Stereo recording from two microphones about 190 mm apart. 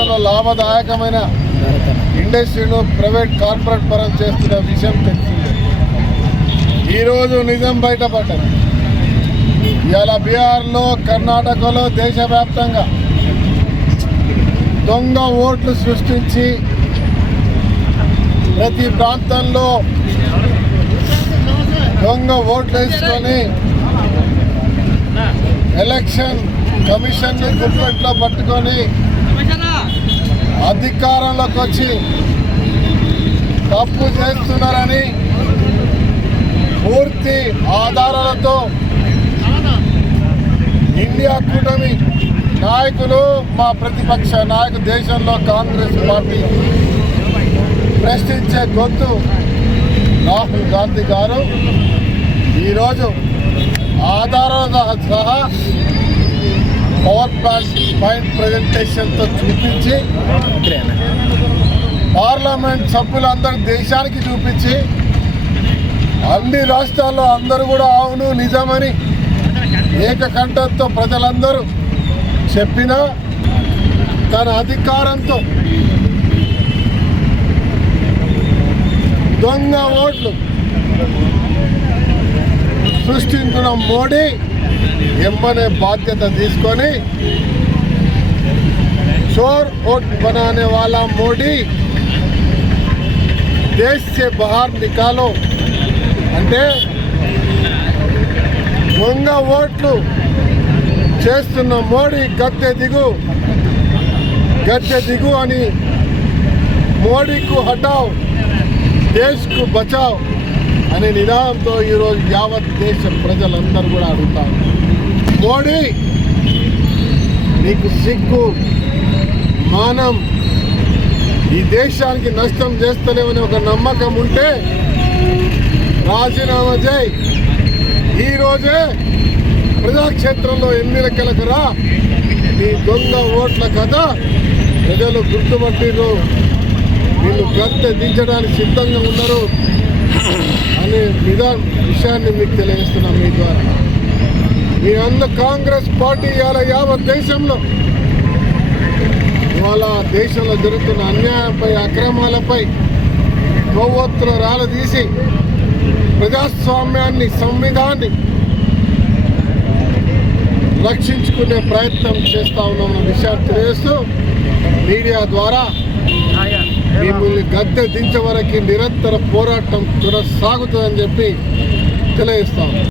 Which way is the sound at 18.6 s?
25° right (ahead or behind).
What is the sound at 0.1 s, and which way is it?
Speech, 25° right (ahead or behind).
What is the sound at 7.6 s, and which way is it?
Speech, 20° right (ahead or behind).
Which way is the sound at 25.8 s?
25° right (ahead or behind).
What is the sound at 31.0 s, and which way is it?
Speech, 25° right (ahead or behind).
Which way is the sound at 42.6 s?
25° right (ahead or behind).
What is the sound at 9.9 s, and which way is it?
Speech, 25° right (ahead or behind).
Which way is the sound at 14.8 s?
25° right (ahead or behind).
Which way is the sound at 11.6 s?
25° right (ahead or behind).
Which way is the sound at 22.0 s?
20° right (ahead or behind).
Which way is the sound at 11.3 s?
Centre (ahead or behind).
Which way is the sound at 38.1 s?
25° right (ahead or behind).